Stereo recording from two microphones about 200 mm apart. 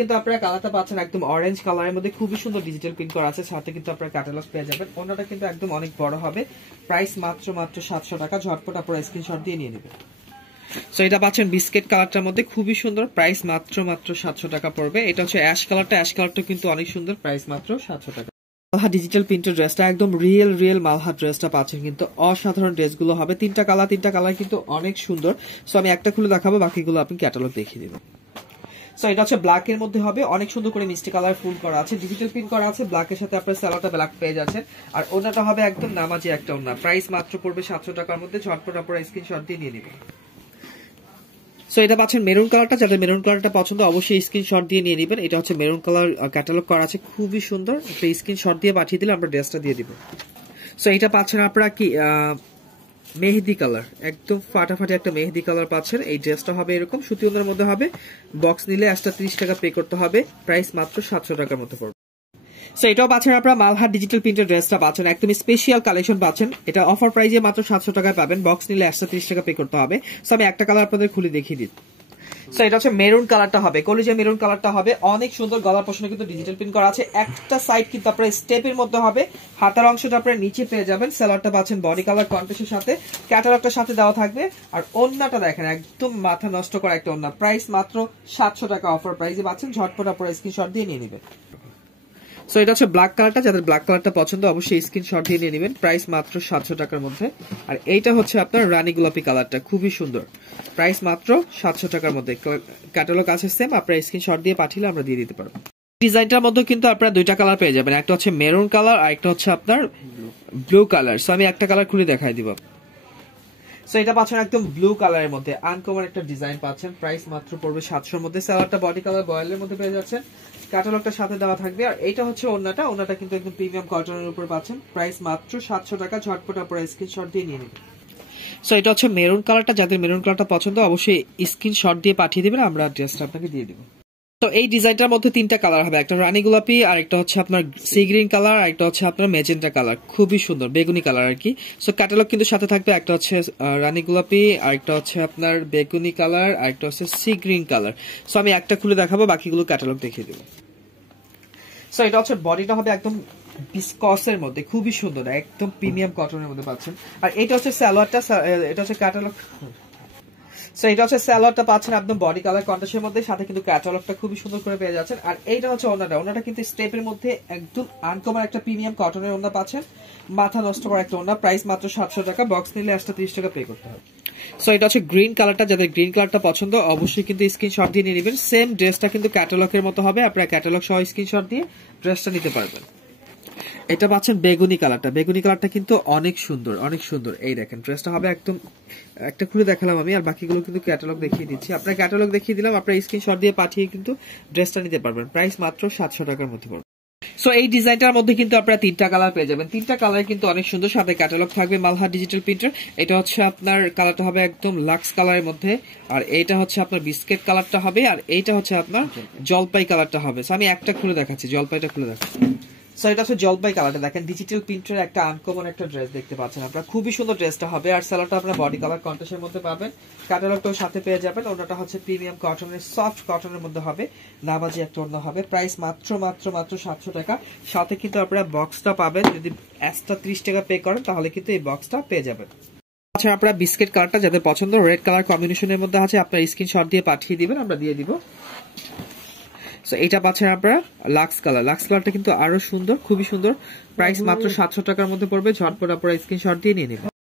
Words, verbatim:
কিন্তু আপনারা কালারটা পাচ্ছেন একদম অরেঞ্জ কালারের মধ্যে, খুবই সুন্দর ডিজিটাল প্রিন্ট করা আছে, সাথে কিন্তু আপনারা ক্যাটালগ পেয়ে যাবেন। ওনাটা কিন্তু একদম অনেক বড় হবে, প্রাইস মাত্র মাত্র সাতশো টাকা। ঝটপট আপনারা স্ক্রিনশট দিয়ে নিয়ে নেবেন। সো এটা পাচ্ছেন বিস্কিট কালারটার মধ্যে, খুবই সুন্দর, প্রাইস মাত্র মাত্র সাতশো টাকা পড়বে। এটা হচ্ছে অ্যাশ কালারটা, অ্যাশ কালারটা কিন্তু অনেক সুন্দর, প্রাইস মাত্র সাতশো টাকা। মালহা ডিজিটাল প্রিন্টের ড্রেসটা একদম রিয়েল রিয়েল মালহা ড্রেসটা পাচ্ছেন কিন্তু অসাধারণ ড্রেসগুলো হবে। তিনটা কালার, তিনটা কালার কিন্তু অনেক সুন্দর। সো আমি একটা খুলে দেখাবো, বাকিগুলো আপনি ক্যাটালগ দেখিয়ে দেবেন। সো এটা হচ্ছে ব্ল্যাক এর মধ্যে হবে, অনেক সুন্দর করে মিষ্টি কালার ফুল করা আছে, ডিজিটাল প্রিন্ট করা আছে, ব্ল্যাকের সাথে আপনার সালোয়ারটা ব্ল্যাক পেয়ে যাচ্ছেন। আর ওনাটা হবে একদম নামাজি একটা ওনা, প্রাইস মাত্র পড়বে সাতশো টাকার মধ্যে। ঝটপট আপনারা স্ক্রিনশট দিয়ে নিয়ে নেবেন। সো এটা পাচ্ছেন মেরুন কালারটা, যাদের মেরুন কালারটা পছন্দ অবশ্যই স্ক্রিনশট দিয়ে নিয়ে নেবেন। এটা হচ্ছে মেরুন কালার ক্যাটালগ করা আছে, খুবই সুন্দর, একটা স্ক্রিনশট দিয়ে পাঠিয়ে দিলে আমরা ড্রেসটা দিয়ে দিব। সো এটা পাচ্ছেন আপনারা কি মেহেদি কালার, একদম ফাটাফাটি একটা মেহেদি কালার পাচ্ছেন। এই ড্রেসটা হবে এরকম সুতি ওনার মধ্যে হবে, বক্স নিলে এক্সট্রা ত্রিশ টাকা পে করতে হবে, প্রাইস মাত্র সাতশো টাকার মতো পড়বে। সো এটাও পাচ্ছেন আপনারা মালহা ডিজিটাল প্রিন্টের ড্রেসটা পাচ্ছেন, একদম স্পেশাল কালেকশন পাচ্ছেন। এটা অফার প্রাইসে মাত্র সাতশো টাকায় পাবেন, বক্স নিলে একশো ত্রিশ টাকা পে করতে হবে। সো আমি একটা কালার আপনাদের খুলে দেখিয়ে দিই। সো এটা হচ্ছে মেরুন কালারটা হবে, কলিজা মেরুন কালারটা হবে, অনেক সুন্দর। গলার পোর্শনে কিন্তু ডিজিটাল প্রিন্ট করা আছে, একটা সাইড কিন্তু আপনার স্টেপের মধ্যে হবে, হাতার অংশটা আপনারা নিচে পেয়ে যাবেন। সালোয়ারটা পাচ্ছেন বডি কালার কন্ট্রাস্টের সাথে, ক্যাটালগটার সাথে দেওয়া থাকবে। আর ওন্নাটা দেখেন একদম মাথা নষ্ট করা একটা ওন্না, প্রাইস মাত্র সাতশো টাকা অফার প্রাইসে পাচ্ছেন। ঝটপট আপনারা স্ক্রিনশট দিয়ে নিয়ে নেবেন। সো এটা হচ্ছে ব্ল্যাক কালারটা, যাদের ব্ল্যাক কালারটা পছন্দ অবশ্যই স্ক্রিনশট দিয়ে নিয়ে নেবেন, প্রাইস মাত্র সাতশো টাকার মধ্যে। আর এইটা হচ্ছে আপনার রানী গোলাপি কালারটা, খুবই সুন্দর, প্রাইস মাত্র সাতশো টাকার মধ্যে। ক্যাটালগ আছে সেম, আপনারা স্ক্রিনশট দিয়ে পাঠিয়ে আমরা দিয়ে দিতে পারবো। ডিজাইনটার মধ্যে কিন্তু আপনারা দুইটা কালার পেয়ে যাবেন, একটা হচ্ছে মেরুন কালার আর একটা হচ্ছে আপনার ব্লু কালার। সো আমি একটা কালার খুলে দেখাই দিব। সো এটা পাচ্ছেন একদম ব্লু কালারের মধ্যে, আনকমন একটা ডিজাইন পাচ্ছেন, প্রাইস মাত্র পড়বে সাতশোর মধ্যে। সালোয়ারটা বডি কালার বয়েলের মধ্যে পেয়ে যাচ্ছেন, ক্যাটালগটার সাথে দেওয়া থাকবে। আর এইটা হচ্ছে ওন্নাটা, ওন্নাটা কিন্তু একদম প্রিমিয়াম কটনের উপর পাচ্ছেন, প্রাইস মাত্র সাতশো টাকা। ঝটপট আপনারা স্ক্রিনশট দিয়ে নিয়ে নেবেন। সো এটা হচ্ছে মেরুন কালারটা, যাদের মেরুন কালারটা পছন্দ অবশ্যই স্ক্রিনশট দিয়ে পাঠিয়ে দেবেন, আমরা ড্রেসটা আপনাকে দিয়ে দেবো। তো এই ডিজাইনটার মধ্যে তিনটা কালার হবে, একটা রানী গোলাপি, আর একটা হচ্ছে আপনার সি গ্রিন কালার, আর একটা হচ্ছে আপনার মেজেন্টা কালার, খুবই সুন্দর বেগুনি কালার আর কি। সো ক্যাটালগ কিন্তু সাথে থাকবে, একটা হচ্ছে রানী গোলাপি, আর একটা হচ্ছে আপনার বেগুনি কালার, আর একটা হচ্ছে সি গ্রিন কালার। সো আমি একটা খুলে দেখাবো, বাকিগুলো ক্যাটালগ দেখিয়ে দেবো। সো এটা হচ্ছে বডিটা হবে একদম বিস্কসের মধ্যে, খুবই সুন্দর, একদম প্রিমিয়াম কটনের মধ্যে পাচ্ছেন। আর এটা হচ্ছে সালোয়ারটা, এটা হচ্ছে ক্যাটালগ। সো এটা হচ্ছে সালোয়ারটা পাচ্ছেন একদম বডি কালার কন্ট্রাস্টের মধ্যে, সাথে কিন্তু ক্যাটালগটা খুবই সুন্দর করে পেয়ে যাচ্ছেন। আর এইটা হচ্ছে ওন্নাটা, ওন্নাটা কিন্তু স্টেপের মধ্যে একদম আনকমন একটা প্রিমিয়াম কটনের ওন্না পাচ্ছেন, মাথা নষ্ট করা একটা ওন্না, প্রাইস মাত্র সাতশো টাকা, বক্স নিলে একশো ত্রিশ টাকা পে করতে হবে। সো এটা হচ্ছে গ্রিন কালারটা, যাদের গ্রিন কালারটা পছন্দ অবশ্যই কিন্তু স্ক্রিনশট দিয়ে নিয়ে নেবেন। সেম ড্রেসটা কিন্তু ক্যাটালগের মতো হবে, আপনারা ক্যাটালগ সহ স্ক্রিনশট দিয়ে ড্রেসটা নিতে পারবেন। এটা পাচ্ছেন বেগুনি কালারটা, বেগুনি কালারটা কিন্তু অনেক সুন্দর, অনেক সুন্দর। এই দেখেন ড্রেসটা হবে একদম, একটা খুলে দেখালাম আমি, আর বাকিগুলো কিন্তু ক্যাটালগ দেখিয়ে দিচ্ছি। আপনার ক্যাটালগ দেখিয়ে দিলাম, আপনার স্ক্রিনশট দিয়ে পাঠিয়ে কিন্তু ড্রেসটা নিতে পারবেন, প্রাইস মাত্র সাতশো টাকার মধ্যে পড়বে। সো এই ডিজাইনটার মধ্যে কিন্তু আপনারা তিনটা কালার পেয়ে যাবেন, তিনটা কালার কিন্তু অনেক সুন্দর, সাথে ক্যাটালগ থাকবে মালহা ডিজিটাল প্রিন্টার। এটা হচ্ছে আপনার কালারটা হবে একদম লাক্স কালারের মধ্যে, আর এইটা হচ্ছে আপনার বিস্কিট কালারটা হবে, আর এইটা হচ্ছে আপনার জলপাই কালারটা হবে। সো আমি একটা খুলে দেখাচ্ছি, জলপাইটা খুলে দেখাচ্ছি। সো এটা হচ্ছে জলপাই কালারটা, দেখেন ডিজিটাল প্রিন্টের একটা আনকমন একটা ড্রেস দেখতে পাচ্ছেন আপনারা, খুবই সুন্দর ড্রেসটা হবে। আর সালোয়ারটা আপনারা বডি কালার কন্ট্রাস্টের মধ্যে পাবেন, ক্যাটালগটাও সাথে পেয়ে যাবেন। ওনাটা হচ্ছে প্রিমিয়াম কটনের, সফট কটনের মধ্যে হবে, নামাজি একটা ওড়না হবে, প্রাইস মাত্র মাত্র মাত্র সাতশো টাকা। সাথে কিন্তু আপনারা বক্সটা পাবেন, যদি এক্সট্রা ত্রিশ টাকা পে করেন তাহলে কিন্তু এই বক্সটা পেয়ে যাবেন। আচ্ছা, আপনারা বিস্কিট কালারটা যাদের পছন্দ রেড কালার কম্বিনেশনের মধ্যে আছে, আপনারা স্ক্রিনশট দিয়ে পাঠিয়ে দিবেন, আমরা দিয়ে দিব। সো এটা পাচ্ছেন আপনারা লাক্স কালার, লাক্স কালারটা কিন্তু আরো সুন্দর, খুবই সুন্দর, প্রাইস মাত্র সাতশো টাকার মধ্যে পড়বে। ঝটপট আপনারা স্ক্রিনশট দিয়ে নিয়ে নেবেন।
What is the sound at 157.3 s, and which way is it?
Speech, 40° left (ahead or behind).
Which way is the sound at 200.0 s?
50° left (ahead or behind).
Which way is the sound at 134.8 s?
45° left (ahead or behind).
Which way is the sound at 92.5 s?
45° left (ahead or behind).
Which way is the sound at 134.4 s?
40° left (ahead or behind).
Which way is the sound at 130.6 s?
50° left (ahead or behind).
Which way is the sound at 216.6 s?
35° left (ahead or behind).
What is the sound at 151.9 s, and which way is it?
Speech, 40° left (ahead or behind).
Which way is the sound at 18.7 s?
35° left (ahead or behind).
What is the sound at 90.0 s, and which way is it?
Speech, 25° left (ahead or behind).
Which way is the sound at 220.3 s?
40° left (ahead or behind).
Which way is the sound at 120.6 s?
45° left (ahead or behind).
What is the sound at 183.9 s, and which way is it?
Speech, 45° left (ahead or behind).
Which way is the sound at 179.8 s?
45° left (ahead or behind).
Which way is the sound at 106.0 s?
40° left (ahead or behind).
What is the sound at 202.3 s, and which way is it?
Speech, 50° left (ahead or behind).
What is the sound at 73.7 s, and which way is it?
Speech, 60° left (ahead or behind).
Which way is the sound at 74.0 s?
45° left (ahead or behind).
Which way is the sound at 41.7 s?
45° left (ahead or behind).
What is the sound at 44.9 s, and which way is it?
Speech, 45° left (ahead or behind).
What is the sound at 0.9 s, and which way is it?
Speech, 40° left (ahead or behind).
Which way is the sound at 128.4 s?
45° left (ahead or behind).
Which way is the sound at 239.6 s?
55° left (ahead or behind).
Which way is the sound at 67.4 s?
40° left (ahead or behind).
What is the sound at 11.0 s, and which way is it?
Speech, 55° left (ahead or behind).